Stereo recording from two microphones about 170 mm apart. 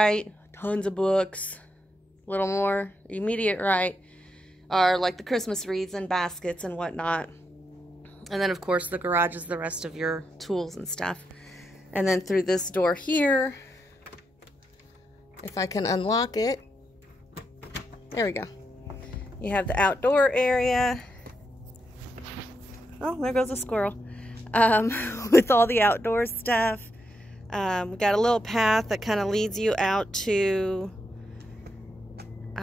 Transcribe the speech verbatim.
right, tons of books. A little more immediate right are like the Christmas wreaths and baskets and whatnot. And then, of course, the garage is the rest of your tools and stuff. And then through this door here, if I can unlock it, there we go. You have the outdoor area. Oh, there goes a squirrel. Um, with all the outdoor stuff. Um, we got a little path that kind of leads you out to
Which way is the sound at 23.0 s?
5° left (ahead or behind).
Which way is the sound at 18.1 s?
15° left (ahead or behind).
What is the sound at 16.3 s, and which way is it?
Speech, 20° left (ahead or behind).